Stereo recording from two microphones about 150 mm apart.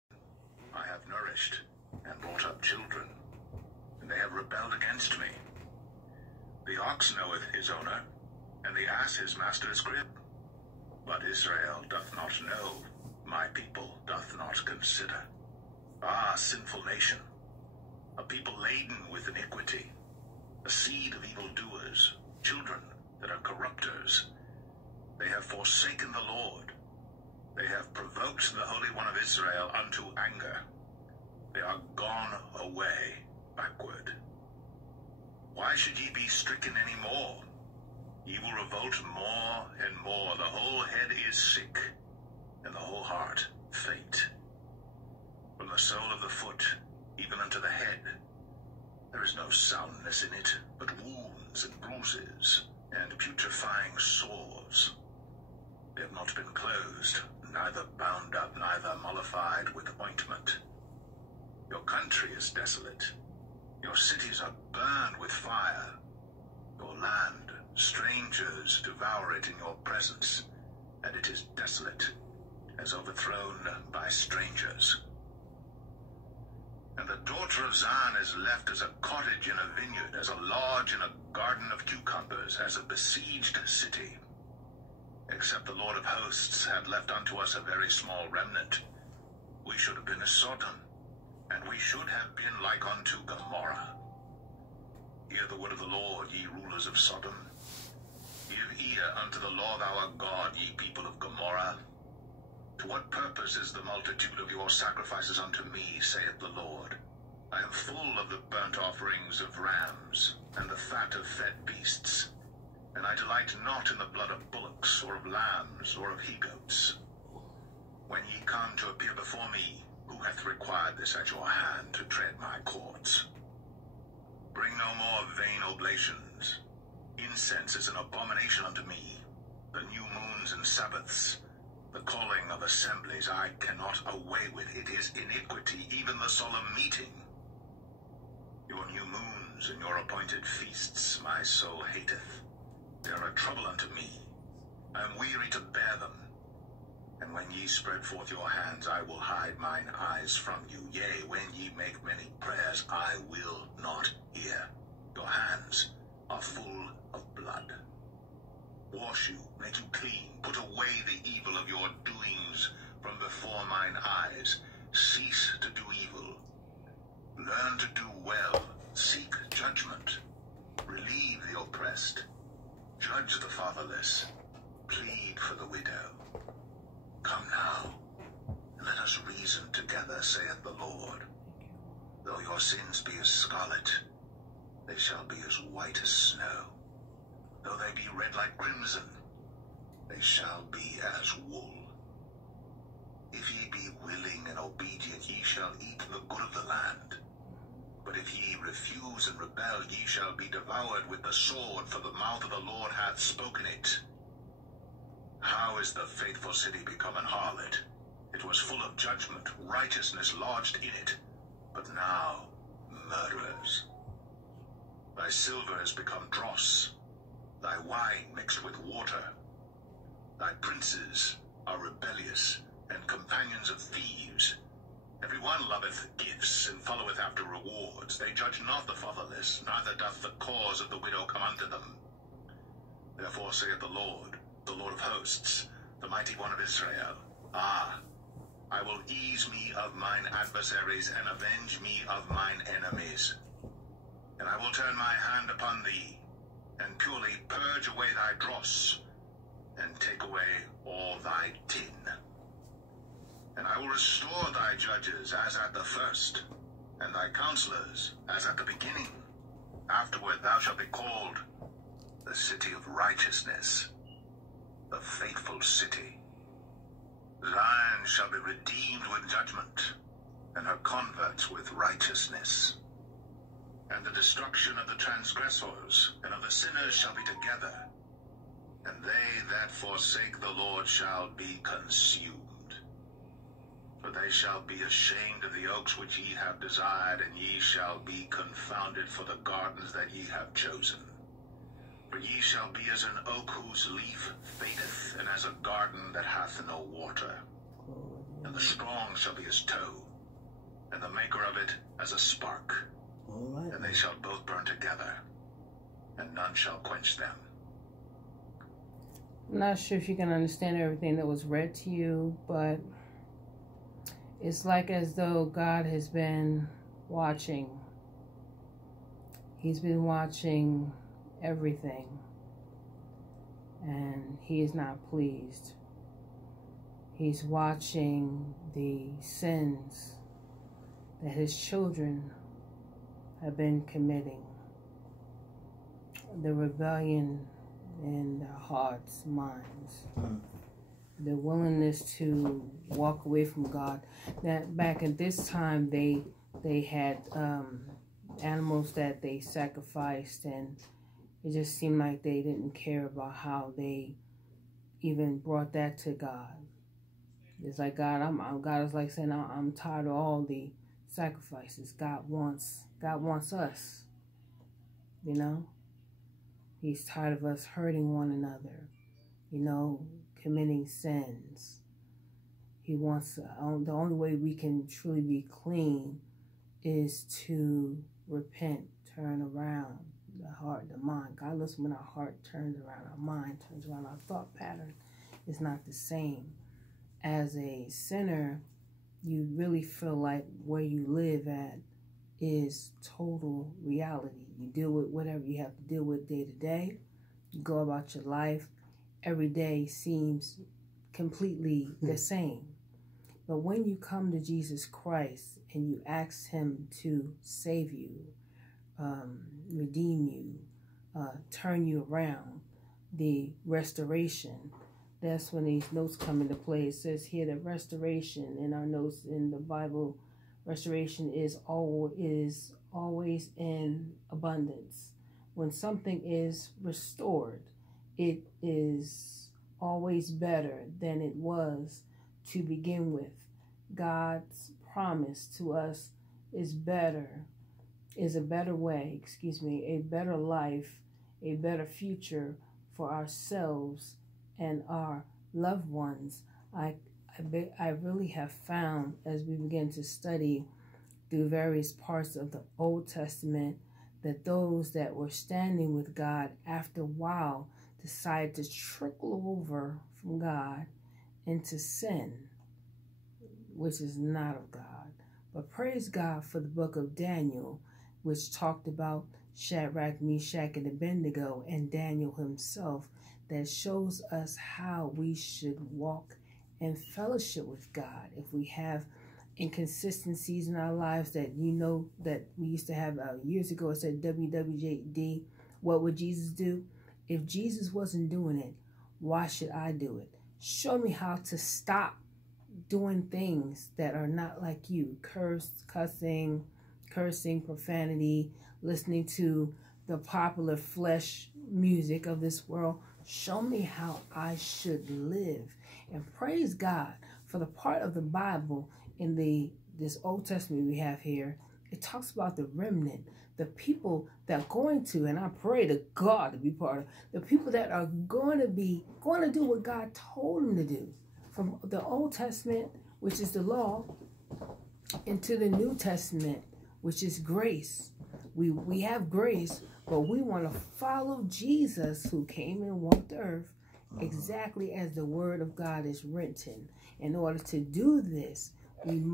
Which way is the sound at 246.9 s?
20° right (ahead or behind).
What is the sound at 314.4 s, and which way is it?
Speech, 10° right (ahead or behind).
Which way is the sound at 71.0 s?
15° right (ahead or behind).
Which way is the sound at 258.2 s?
15° right (ahead or behind).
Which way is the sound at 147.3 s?
15° right (ahead or behind).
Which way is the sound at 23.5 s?
15° right (ahead or behind).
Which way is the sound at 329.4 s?
10° right (ahead or behind).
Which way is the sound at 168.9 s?
20° right (ahead or behind).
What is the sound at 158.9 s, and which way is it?
Speech, 15° right (ahead or behind).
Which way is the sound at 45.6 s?
15° right (ahead or behind).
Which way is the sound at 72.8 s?
15° right (ahead or behind).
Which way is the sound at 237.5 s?
20° right (ahead or behind).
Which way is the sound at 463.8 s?
Centre (ahead or behind).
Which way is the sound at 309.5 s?
10° right (ahead or behind).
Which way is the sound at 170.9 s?
20° right (ahead or behind).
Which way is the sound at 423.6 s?
5° right (ahead or behind).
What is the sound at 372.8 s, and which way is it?
Speech, 5° right (ahead or behind).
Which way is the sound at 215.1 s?
20° right (ahead or behind).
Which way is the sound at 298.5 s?
15° right (ahead or behind).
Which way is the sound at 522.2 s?
5° right (ahead or behind).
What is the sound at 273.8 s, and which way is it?
A man's voice, 15° right (ahead or behind).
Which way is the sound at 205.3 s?
20° right (ahead or behind).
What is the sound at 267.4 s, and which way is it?
A man's voice, 15° right (ahead or behind).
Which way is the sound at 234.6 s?
20° right (ahead or behind).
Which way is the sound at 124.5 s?
15° right (ahead or behind).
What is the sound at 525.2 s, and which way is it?
Speech, centre (ahead or behind).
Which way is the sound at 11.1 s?
15° right (ahead or behind).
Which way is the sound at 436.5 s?
10° right (ahead or behind).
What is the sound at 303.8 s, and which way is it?
Speech, 15° right (ahead or behind).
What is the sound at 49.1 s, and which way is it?
Speech, 15° right (ahead or behind).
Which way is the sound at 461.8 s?
Centre (ahead or behind).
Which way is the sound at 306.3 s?
15° right (ahead or behind).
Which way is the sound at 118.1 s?
20° right (ahead or behind).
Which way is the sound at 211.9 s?
20° right (ahead or behind).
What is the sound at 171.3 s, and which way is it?
Music, 20° right (ahead or behind).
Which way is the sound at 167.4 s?
20° right (ahead or behind).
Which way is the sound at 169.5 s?
20° right (ahead or behind).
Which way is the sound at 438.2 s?
5° right (ahead or behind).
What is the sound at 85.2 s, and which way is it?
A man's voice, 15° right (ahead or behind).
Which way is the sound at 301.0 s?
20° right (ahead or behind).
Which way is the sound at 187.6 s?
15° right (ahead or behind).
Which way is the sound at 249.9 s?
20° right (ahead or behind).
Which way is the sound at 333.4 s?
5° right (ahead or behind).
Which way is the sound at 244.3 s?
20° right (ahead or behind).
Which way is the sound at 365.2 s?
5° right (ahead or behind).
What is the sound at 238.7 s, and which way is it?
Speech, 20° right (ahead or behind).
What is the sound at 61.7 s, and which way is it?
Speech, 15° right (ahead or behind).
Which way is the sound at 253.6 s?
20° right (ahead or behind).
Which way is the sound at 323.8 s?
5° right (ahead or behind).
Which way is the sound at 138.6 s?
20° right (ahead or behind).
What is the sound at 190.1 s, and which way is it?
Speech, 20° right (ahead or behind).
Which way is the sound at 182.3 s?
20° right (ahead or behind).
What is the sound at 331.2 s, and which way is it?
Speech, 5° right (ahead or behind).